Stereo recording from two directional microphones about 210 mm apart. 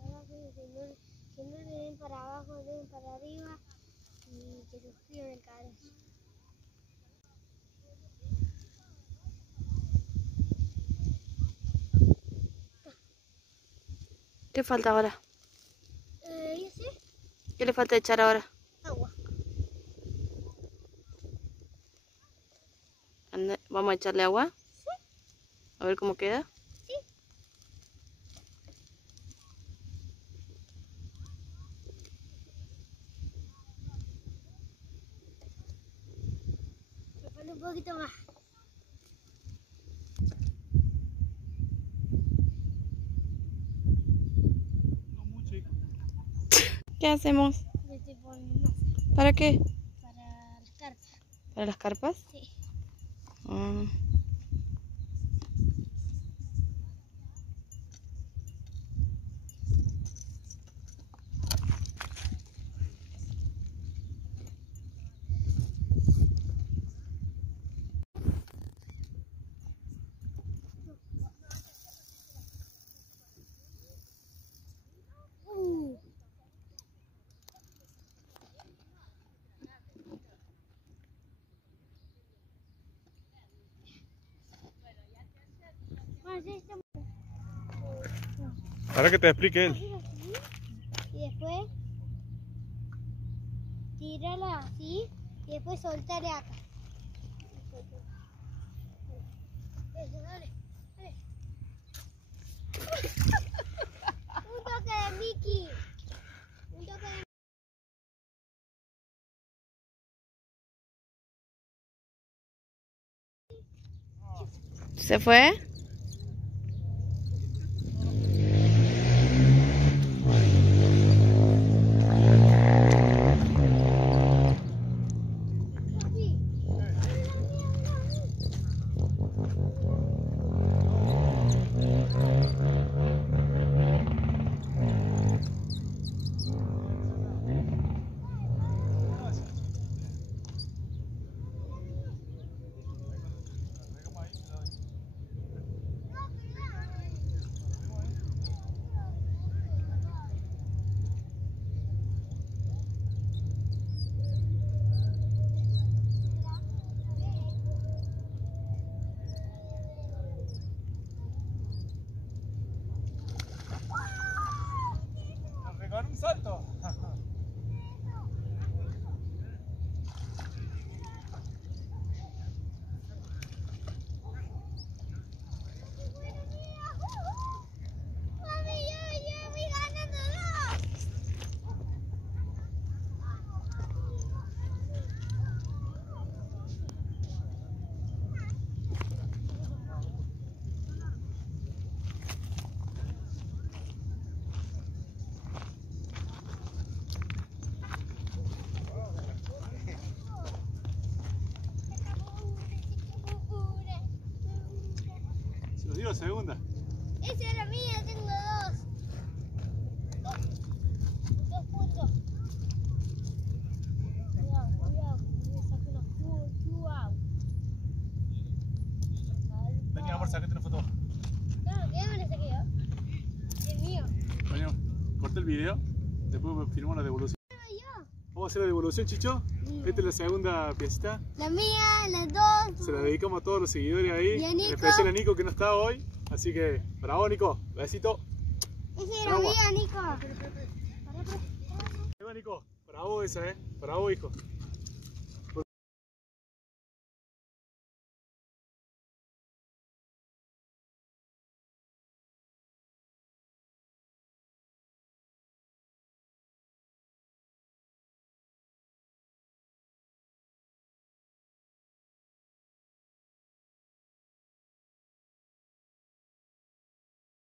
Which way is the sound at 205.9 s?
5° right (ahead or behind).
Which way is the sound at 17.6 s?
Centre (ahead or behind).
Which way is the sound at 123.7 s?
25° right (ahead or behind).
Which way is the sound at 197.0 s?
5° right (ahead or behind).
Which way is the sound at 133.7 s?
25° right (ahead or behind).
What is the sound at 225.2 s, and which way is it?
Speech, 5° right (ahead or behind).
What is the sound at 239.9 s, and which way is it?
Speech, 5° left (ahead or behind).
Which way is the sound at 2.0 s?
5° right (ahead or behind).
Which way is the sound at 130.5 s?
25° right (ahead or behind).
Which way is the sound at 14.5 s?
Centre (ahead or behind).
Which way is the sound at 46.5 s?
5° left (ahead or behind).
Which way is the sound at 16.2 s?
Centre (ahead or behind).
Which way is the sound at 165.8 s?
10° left (ahead or behind).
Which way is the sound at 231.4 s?
20° left (ahead or behind).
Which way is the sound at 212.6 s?
5° right (ahead or behind).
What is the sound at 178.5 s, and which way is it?
Child singing, 5° left (ahead or behind).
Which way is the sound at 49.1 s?
Centre (ahead or behind).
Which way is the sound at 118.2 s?
40° left (ahead or behind).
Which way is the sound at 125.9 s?
25° left (ahead or behind).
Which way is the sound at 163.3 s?
Centre (ahead or behind).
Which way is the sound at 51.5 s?
Centre (ahead or behind).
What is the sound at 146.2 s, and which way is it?
Vehicle, 15° left (ahead or behind).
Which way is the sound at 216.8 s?
5° left (ahead or behind).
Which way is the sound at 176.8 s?
Centre (ahead or behind).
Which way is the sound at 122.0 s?
Centre (ahead or behind).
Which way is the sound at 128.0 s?
10° left (ahead or behind).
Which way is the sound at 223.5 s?
5° left (ahead or behind).